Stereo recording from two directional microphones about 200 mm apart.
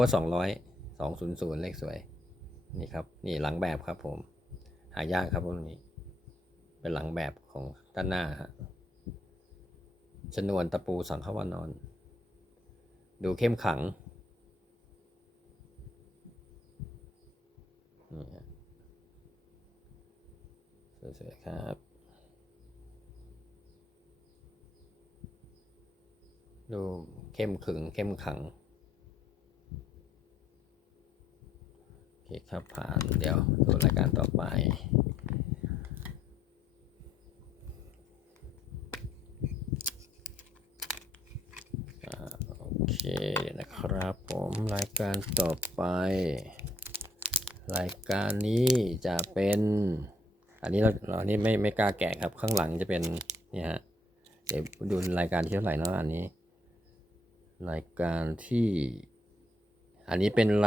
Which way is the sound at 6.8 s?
Centre (ahead or behind).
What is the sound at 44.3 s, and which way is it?
Speech, 10° right (ahead or behind).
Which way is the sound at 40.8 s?
Centre (ahead or behind).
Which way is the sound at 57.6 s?
5° right (ahead or behind).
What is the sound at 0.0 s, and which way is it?
Speech, centre (ahead or behind).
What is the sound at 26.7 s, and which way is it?
Speech, centre (ahead or behind).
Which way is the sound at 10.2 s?
Centre (ahead or behind).